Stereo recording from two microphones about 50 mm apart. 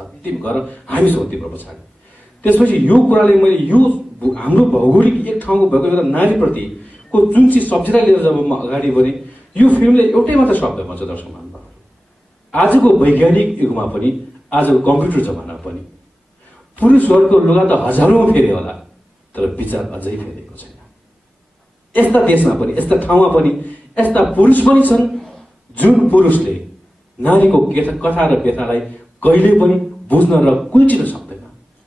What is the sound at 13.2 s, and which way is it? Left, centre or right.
A man's voice, left.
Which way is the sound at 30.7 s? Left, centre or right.
Left.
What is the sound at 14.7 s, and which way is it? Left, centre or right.
A man's voice, left.